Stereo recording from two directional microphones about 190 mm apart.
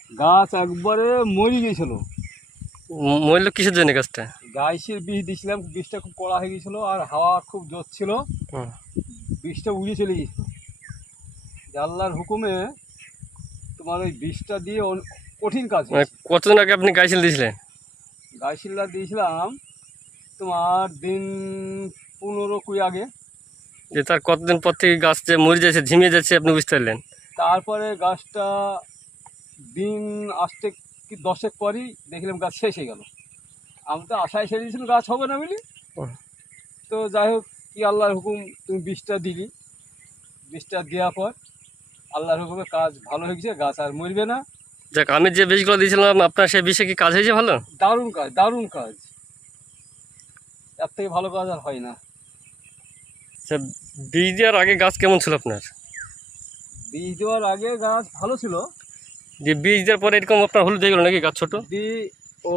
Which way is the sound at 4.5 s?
40° left (ahead or behind).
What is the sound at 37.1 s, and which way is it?
Speech, 35° left (ahead or behind).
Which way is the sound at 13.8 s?
50° left (ahead or behind).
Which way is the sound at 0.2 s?
45° left (ahead or behind).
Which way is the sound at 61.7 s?
55° left (ahead or behind).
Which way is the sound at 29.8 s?
5° left (ahead or behind).